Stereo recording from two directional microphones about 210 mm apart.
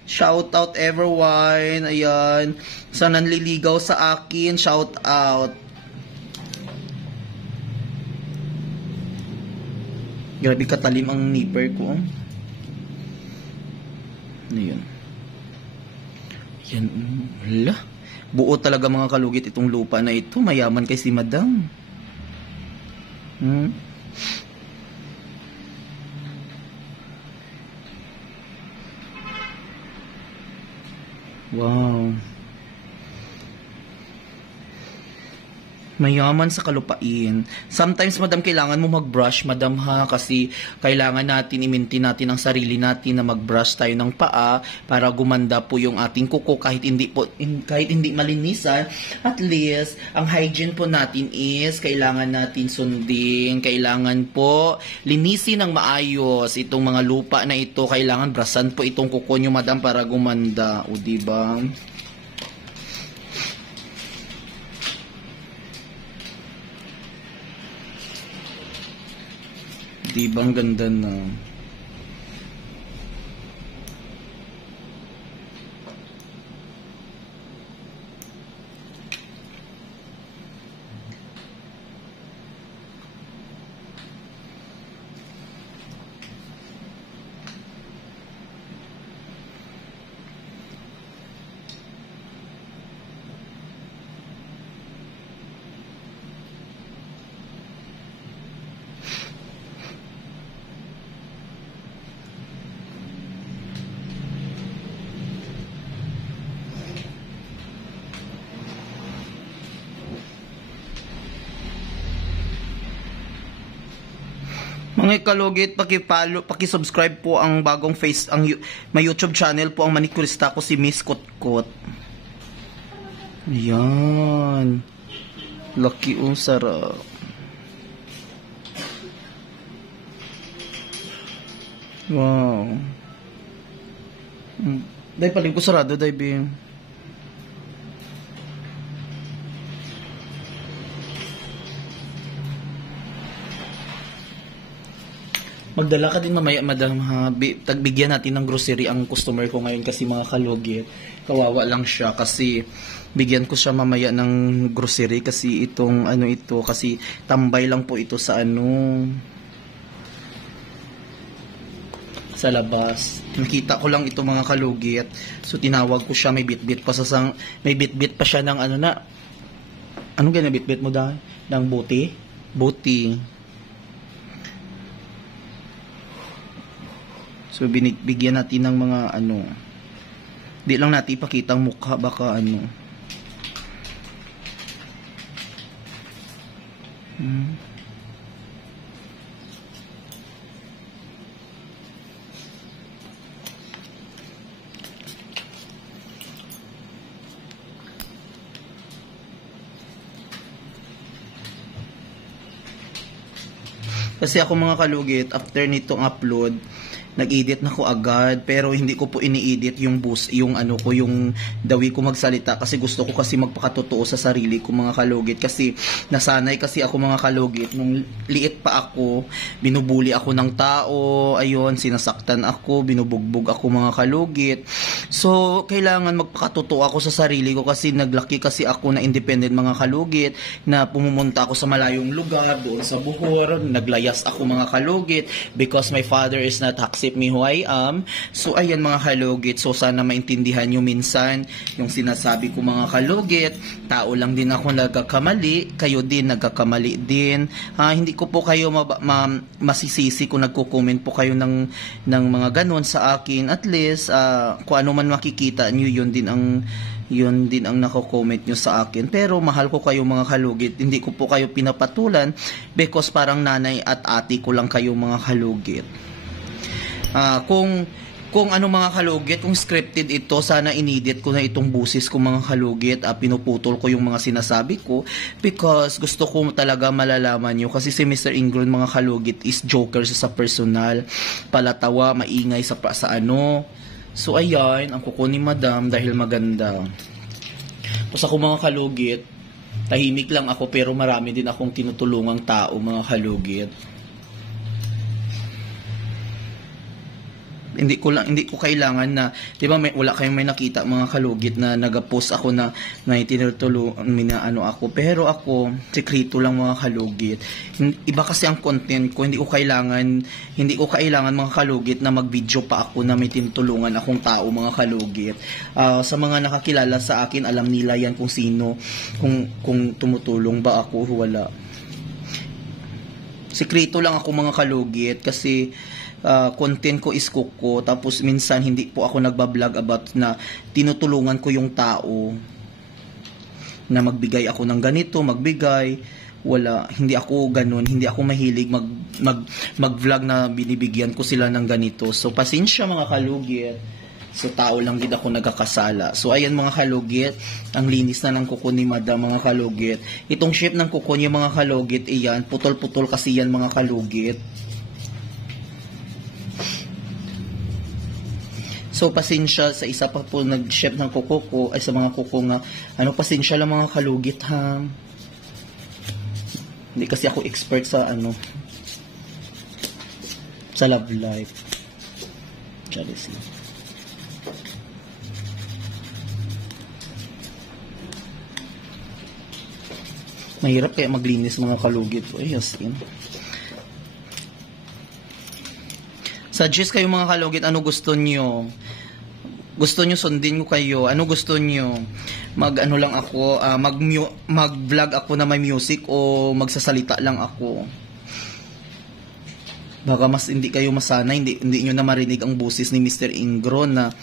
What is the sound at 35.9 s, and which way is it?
A man's voice, 55° right (ahead or behind).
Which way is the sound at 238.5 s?
50° right (ahead or behind).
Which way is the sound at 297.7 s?
55° right (ahead or behind).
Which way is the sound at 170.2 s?
55° right (ahead or behind).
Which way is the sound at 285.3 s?
50° right (ahead or behind).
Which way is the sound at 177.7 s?
55° right (ahead or behind).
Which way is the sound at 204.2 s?
50° right (ahead or behind).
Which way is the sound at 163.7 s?
50° right (ahead or behind).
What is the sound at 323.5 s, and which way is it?
A man's voice, 50° right (ahead or behind).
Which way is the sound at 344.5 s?
40° right (ahead or behind).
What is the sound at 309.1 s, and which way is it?
A man's voice, 55° right (ahead or behind).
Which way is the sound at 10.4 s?
45° right (ahead or behind).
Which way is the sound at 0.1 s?
50° right (ahead or behind).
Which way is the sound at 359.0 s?
45° right (ahead or behind).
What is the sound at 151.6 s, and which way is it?
Speech, 55° right (ahead or behind).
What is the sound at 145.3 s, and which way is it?
Speech, 35° right (ahead or behind).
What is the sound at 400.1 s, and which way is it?
Speech, 45° right (ahead or behind).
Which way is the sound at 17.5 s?
50° right (ahead or behind).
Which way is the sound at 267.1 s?
50° right (ahead or behind).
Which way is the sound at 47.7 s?
45° right (ahead or behind).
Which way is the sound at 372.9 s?
35° right (ahead or behind).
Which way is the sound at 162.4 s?
40° right (ahead or behind).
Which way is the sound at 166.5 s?
55° right (ahead or behind).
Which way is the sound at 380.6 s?
40° right (ahead or behind).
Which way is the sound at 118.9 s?
55° right (ahead or behind).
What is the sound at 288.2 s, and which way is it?
A man's voice, 35° right (ahead or behind).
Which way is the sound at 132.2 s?
55° right (ahead or behind).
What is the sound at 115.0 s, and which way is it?
A man's voice, 55° right (ahead or behind).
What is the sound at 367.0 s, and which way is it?
Speech, 35° right (ahead or behind).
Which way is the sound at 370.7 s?
35° right (ahead or behind).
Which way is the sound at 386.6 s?
50° right (ahead or behind).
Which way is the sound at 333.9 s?
50° right (ahead or behind).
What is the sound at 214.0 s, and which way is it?
Speech, 50° right (ahead or behind).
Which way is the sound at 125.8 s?
55° right (ahead or behind).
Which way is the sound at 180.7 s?
55° right (ahead or behind).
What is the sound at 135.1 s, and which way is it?
Speech, 45° right (ahead or behind).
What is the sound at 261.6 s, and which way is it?
A man's voice, 55° right (ahead or behind).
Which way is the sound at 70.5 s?
50° right (ahead or behind).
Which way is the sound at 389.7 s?
50° right (ahead or behind).